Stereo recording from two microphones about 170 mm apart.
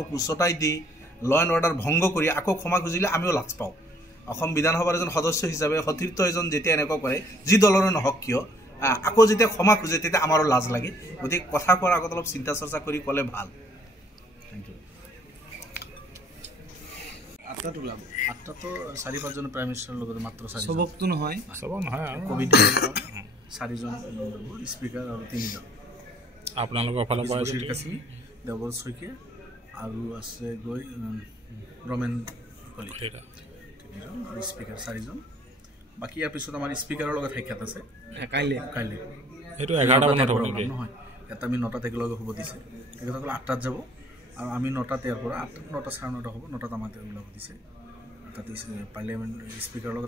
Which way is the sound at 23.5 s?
5° right (ahead or behind).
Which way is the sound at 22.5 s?
70° left (ahead or behind).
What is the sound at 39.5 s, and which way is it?
A man's voice, 45° right (ahead or behind).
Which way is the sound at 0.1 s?
20° left (ahead or behind).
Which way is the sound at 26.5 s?
35° right (ahead or behind).